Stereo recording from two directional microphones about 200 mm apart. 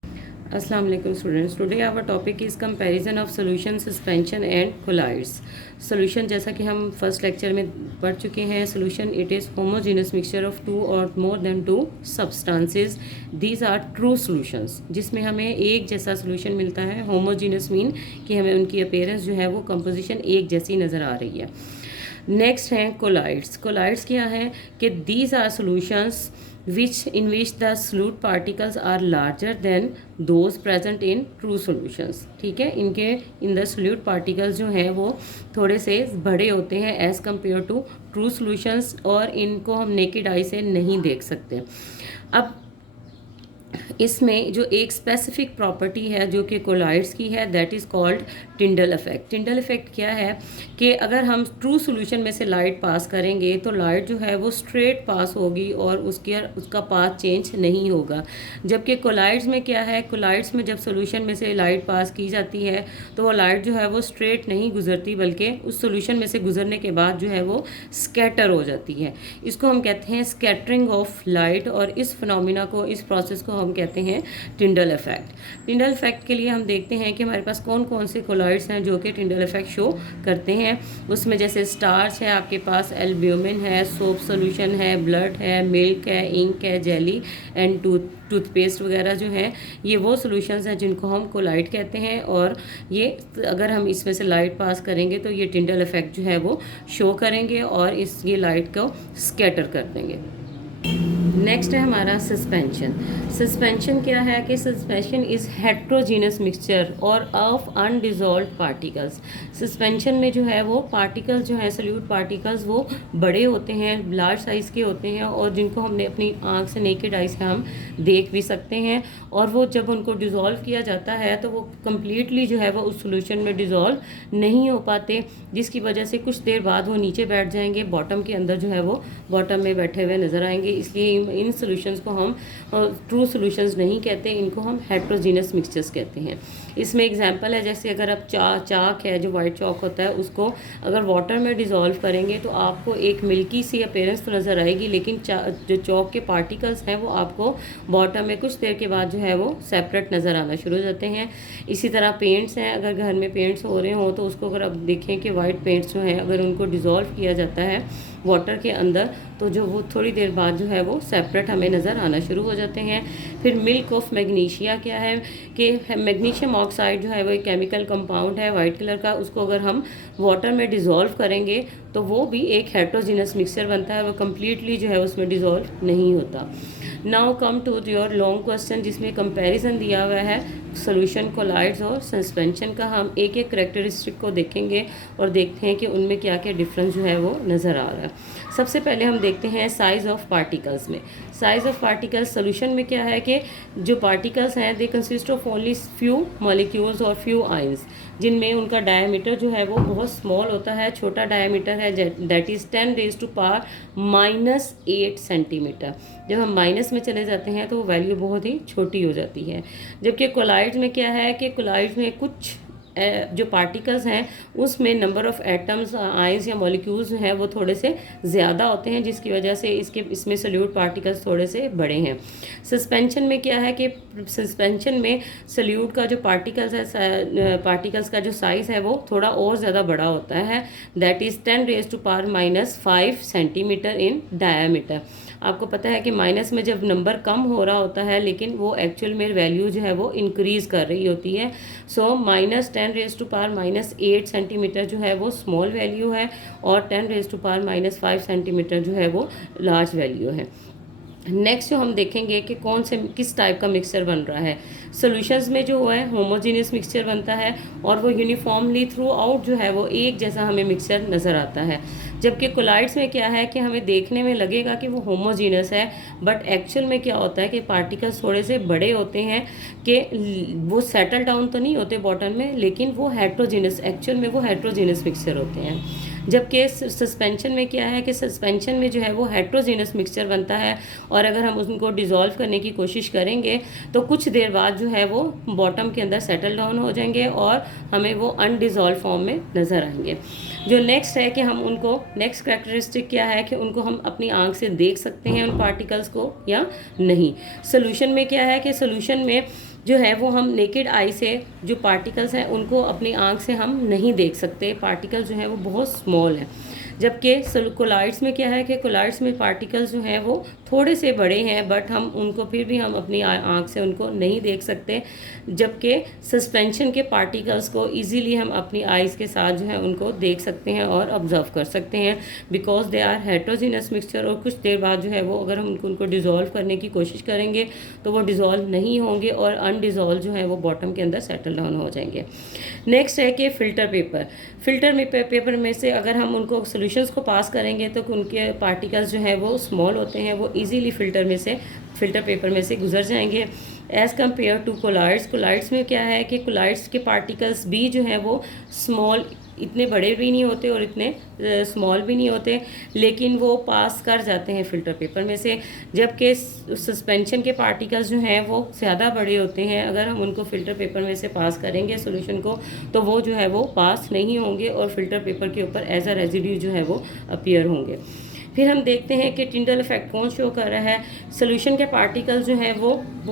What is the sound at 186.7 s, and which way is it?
A woman's voice, 40° right (ahead or behind).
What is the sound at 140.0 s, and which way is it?
Speech, 40° right (ahead or behind).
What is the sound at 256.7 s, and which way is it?
A woman's voice, 40° right (ahead or behind).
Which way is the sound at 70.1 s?
50° right (ahead or behind).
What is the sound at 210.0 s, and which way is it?
A woman's voice, 40° right (ahead or behind).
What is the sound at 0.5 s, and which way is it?
Speech, 50° right (ahead or behind).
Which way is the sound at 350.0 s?
40° right (ahead or behind).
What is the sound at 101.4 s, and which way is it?
A woman's voice, 45° right (ahead or behind).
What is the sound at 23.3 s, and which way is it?
A woman's voice, 50° right (ahead or behind).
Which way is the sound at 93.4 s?
50° right (ahead or behind).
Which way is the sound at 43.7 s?
50° right (ahead or behind).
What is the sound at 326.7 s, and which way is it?
A woman's voice, 45° right (ahead or behind).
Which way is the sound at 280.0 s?
40° right (ahead or behind).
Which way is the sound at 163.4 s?
40° right (ahead or behind).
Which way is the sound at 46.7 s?
50° right (ahead or behind).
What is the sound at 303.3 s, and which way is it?
A woman's voice, 45° right (ahead or behind).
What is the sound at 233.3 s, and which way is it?
Speech, 40° right (ahead or behind).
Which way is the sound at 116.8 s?
45° right (ahead or behind).